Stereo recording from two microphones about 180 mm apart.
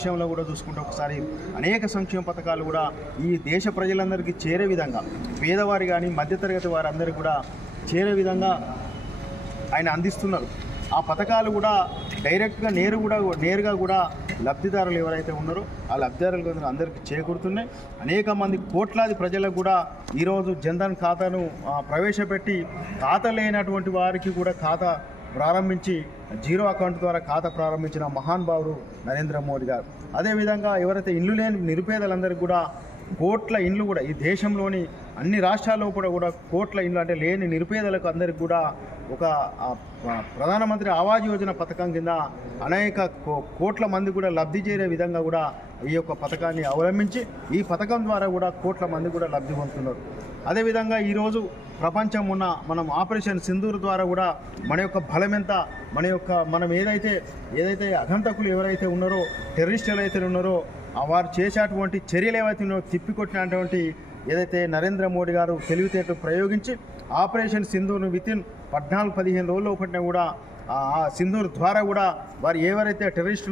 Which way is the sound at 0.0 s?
15° left (ahead or behind).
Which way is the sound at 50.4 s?
5° left (ahead or behind).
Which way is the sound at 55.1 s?
15° left (ahead or behind).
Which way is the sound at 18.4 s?
10° right (ahead or behind).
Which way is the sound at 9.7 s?
10° left (ahead or behind).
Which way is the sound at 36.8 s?
5° left (ahead or behind).